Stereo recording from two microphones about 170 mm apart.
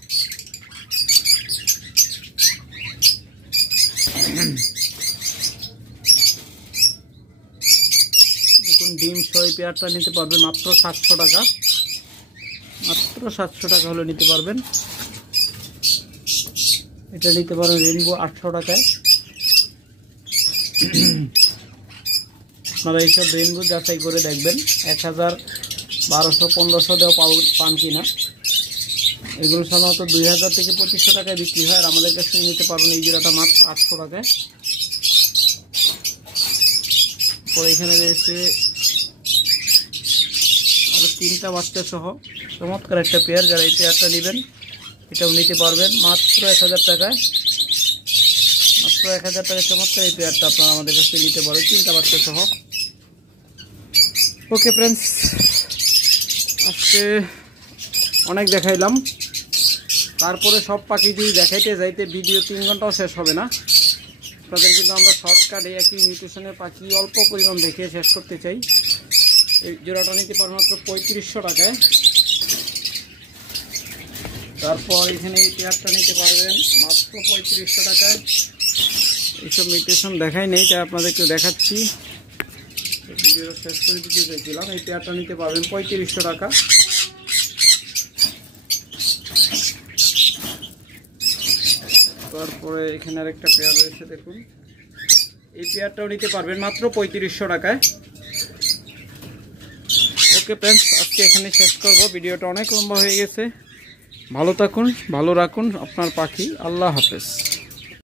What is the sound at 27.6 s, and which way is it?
Speech, 35° right (ahead or behind).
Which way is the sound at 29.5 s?
30° right (ahead or behind).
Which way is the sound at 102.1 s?
10° left (ahead or behind).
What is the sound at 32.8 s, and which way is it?
Speech, 35° right (ahead or behind).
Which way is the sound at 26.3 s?
15° right (ahead or behind).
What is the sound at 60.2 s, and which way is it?
Speech, 25° right (ahead or behind).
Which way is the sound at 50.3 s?
5° right (ahead or behind).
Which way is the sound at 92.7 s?
25° right (ahead or behind).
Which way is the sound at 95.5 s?
5° right (ahead or behind).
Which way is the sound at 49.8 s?
15° right (ahead or behind).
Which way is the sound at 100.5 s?
10° right (ahead or behind).